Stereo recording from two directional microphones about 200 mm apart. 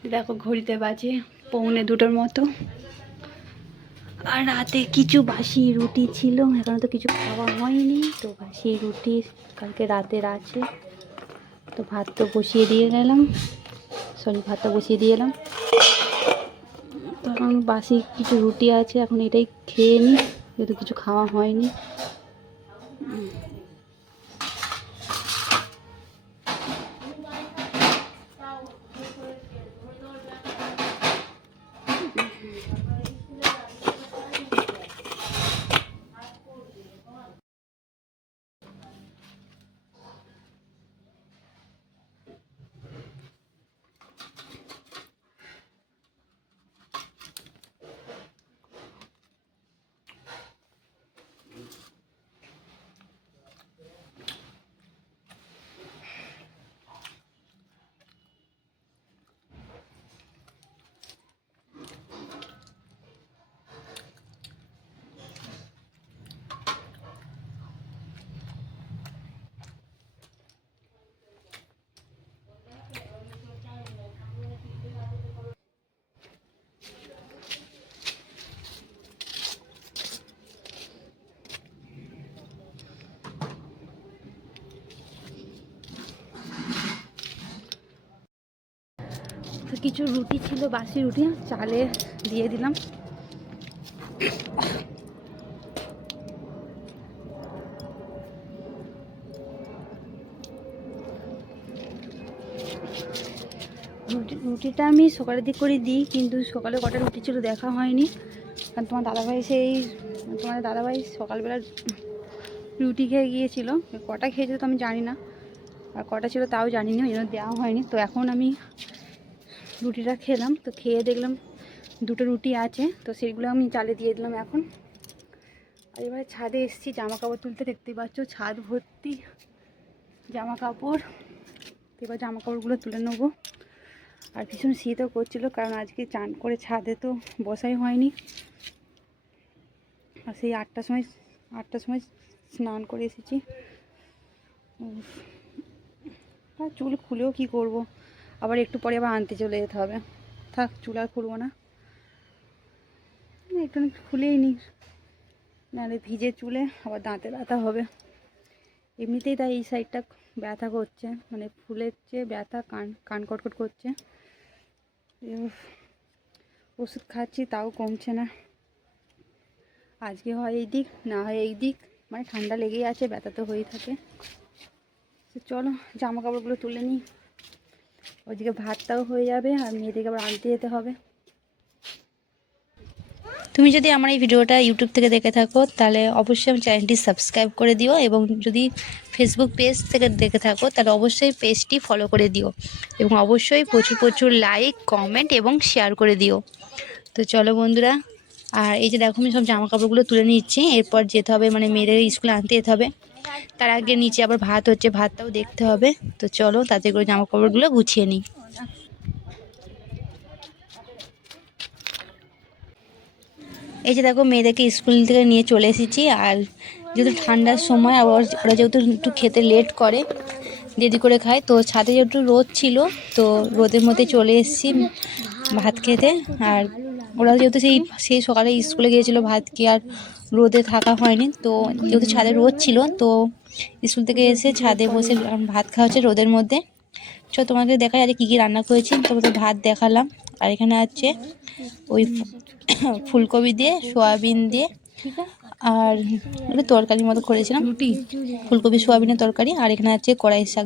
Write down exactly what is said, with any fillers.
দেখো ঘড়িতে বাজে পৌনে দুটোর মতো, আর রাতে কিছু বাসি রুটি ছিল, এখন তো কিছু খাওয়া হয়নি, তো বাসি রুটি কালকে রাতের আছে, তো ভাত তো বসিয়ে দিয়ে গেলাম, সরি ভাতটা বসিয়ে দিয়ে এলাম। তো এখন বাসি কিছু রুটি আছে, এখন এটাই খেয়ে নিই, যেহেতু কিছু খাওয়া হয়নি। কিছু রুটি ছিল, বাসি রুটি চালে দিয়ে দিলাম। রুটি রুটিটা আমি সকালের দিক করে দিই, কিন্তু সকালে কটা রুটি ছিল দেখা হয়নি, কারণ তোমার দাদাভাই সেই তোমার দাদাভাই সকালবেলা রুটি খেয়ে গিয়েছিল, কটা খেয়েছিল তো আমি জানি না, আর কটা ছিল তাও জানি না, ওই জন্য দেওয়া হয়নি। তো এখন আমি রুটিটা খেলাম, তো খেয়ে দেখলাম দুটো রুটি আছে, তো সেইগুলো আমি চালে দিয়ে দিলাম এখন। আর এবারে ছাদে এসেছি জামা কাপড় তুলতে, দেখতে পাচ্ছ ছাদ ভর্তি জামা কাপড়, এবার জামা কাপড়গুলো তুলে নেবো। আর ভীষণ শীতও করছিল, কারণ আজকে চান করে ছাদে তো বসাই হয়নি, আর সেই আটটার সময় আটটার সময় স্নান করে এসেছি। আর চুল খুলেও কি করব, আবার একটু পরে আবার আনতে চলে যেতে হবে, থাক চুল আর খুলবো না, একটু খুলেই নি, নাহলে ভিজে চুলে আবার দাঁতে ব্যথা হবে। এমনিতেই তাই এই সাইডটা ব্যথা করছে, মানে ফুলের চেয়ে ব্যথা, কান কান কটকট করছে, ওষুধ খাচ্ছি তাও কমছে না, আজকে হয় এই দিক না হয় এই দিক, মানে ঠান্ডা লেগেই আছে, ব্যথা তো হয়েই থাকে। চলো জামা কাপড়গুলো তুলে নিই, ওইদিকে ভাতটাও হয়ে যাবে, আর মেয়েদেরকে আবার আনতে যেতে হবে। তুমি যদি আমার এই ভিডিওটা ইউটিউব থেকে দেখে থাকো তাহলে অবশ্যই আমার চ্যানেলটি সাবস্ক্রাইব করে দিও, এবং যদি ফেসবুক পেজ থেকে দেখে থাকো তাহলে অবশ্যই পেজটি ফলো করে দিও, এবং অবশ্যই প্রচুর প্রচুর লাইক কমেন্ট এবং শেয়ার করে দিও। তো চলো বন্ধুরা, আর এই যে দেখো আমি সব জামা কাপড়গুলো তুলে নিচ্ছি, এরপর যেতে হবে, মানে মেয়েদের স্কুলে আনতে যেতে হবে, তার আগে নিচে আবার ভাত হচ্ছে, ভাতটাও দেখতে হবে। তো চলো তাতে করে জামা কাপড়গুলো গুছিয়ে নিই। এই যে দেখো মেয়েদেরকে স্কুল থেকে নিয়ে চলে এসেছি, আর যেহেতু ঠান্ডার সময় আবার ওরা যেহেতু একটু খেতে লেট করে, দেরি করে খায়, তো ছাদে যেহেতু রোদ ছিল তো রোদের মধ্যে চলে এসেছি ভাত খেতে। আর ওরা যেহেতু সেই সেই সকালে স্কুলে গিয়েছিলো ভাত খেয়ে, আর রোদে থাকা হয়নি, তো যেহেতু ছাদে রোদ ছিল তো স্কুল থেকে এসে ছাদে বসে ভাত খাওয়া হচ্ছে রোদের মধ্যে। চ তোমাকে দেখা যায় কী কী রান্না করেছি, তোমাকে ভাত দেখালাম। আর এখানে আছে ওই ফুলকপি দিয়ে সোয়াবিন দিয়ে, আর একটু তরকারির মতো করেছিলাম, ফুলকপি সোয়াবিনের তরকারি। আর এখানে আছে কড়াই শাক।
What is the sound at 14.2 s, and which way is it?
A woman's voice, 15° right (ahead or behind).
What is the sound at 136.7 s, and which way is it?
Speech, centre (ahead or behind).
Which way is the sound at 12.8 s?
25° right (ahead or behind).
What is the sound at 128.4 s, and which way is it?
A woman's voice, 10° right (ahead or behind).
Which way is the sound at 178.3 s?
Centre (ahead or behind).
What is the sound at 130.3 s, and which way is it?
A woman's voice, 10° right (ahead or behind).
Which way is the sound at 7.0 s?
40° right (ahead or behind).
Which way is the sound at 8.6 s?
10° right (ahead or behind).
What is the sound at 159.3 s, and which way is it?
Speech, centre (ahead or behind).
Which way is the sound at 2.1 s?
15° right (ahead or behind).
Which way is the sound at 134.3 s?
Centre (ahead or behind).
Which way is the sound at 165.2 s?
Centre (ahead or behind).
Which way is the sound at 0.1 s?
Centre (ahead or behind).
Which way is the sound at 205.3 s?
35° left (ahead or behind).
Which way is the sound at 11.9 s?
5° right (ahead or behind).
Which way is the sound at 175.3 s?
5° left (ahead or behind).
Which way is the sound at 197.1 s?
35° left (ahead or behind).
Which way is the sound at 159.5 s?
5° left (ahead or behind).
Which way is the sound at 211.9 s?
25° right (ahead or behind).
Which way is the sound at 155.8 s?
15° left (ahead or behind).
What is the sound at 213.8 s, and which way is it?
A woman's voice, 35° left (ahead or behind).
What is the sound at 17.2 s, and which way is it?
A woman's voice, 15° right (ahead or behind).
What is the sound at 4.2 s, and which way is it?
A woman's voice, centre (ahead or behind).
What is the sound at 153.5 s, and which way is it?
Speech, centre (ahead or behind).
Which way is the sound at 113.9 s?
Centre (ahead or behind).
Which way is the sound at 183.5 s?
35° left (ahead or behind).